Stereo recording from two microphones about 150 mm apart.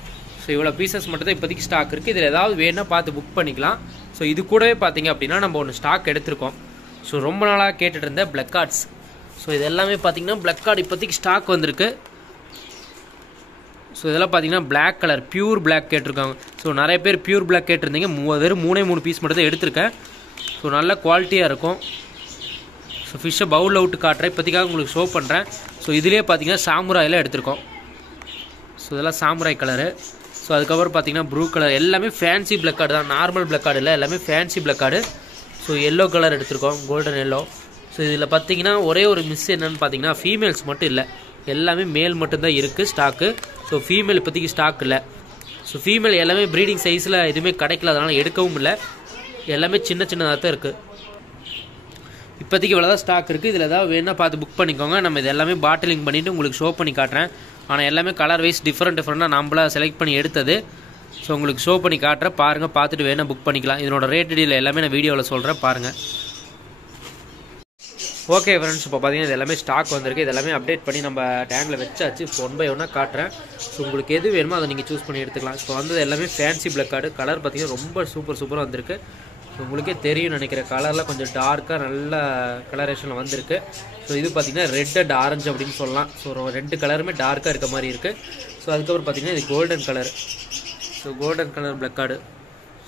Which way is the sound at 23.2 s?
Centre (ahead or behind).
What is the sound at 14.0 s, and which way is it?
A man's voice, centre (ahead or behind).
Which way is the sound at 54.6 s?
10° right (ahead or behind).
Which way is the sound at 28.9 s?
5° right (ahead or behind).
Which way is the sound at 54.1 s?
5° left (ahead or behind).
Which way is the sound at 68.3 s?
5° right (ahead or behind).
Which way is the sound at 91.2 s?
10° right (ahead or behind).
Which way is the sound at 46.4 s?
10° right (ahead or behind).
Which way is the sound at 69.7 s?
Centre (ahead or behind).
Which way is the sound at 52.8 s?
25° left (ahead or behind).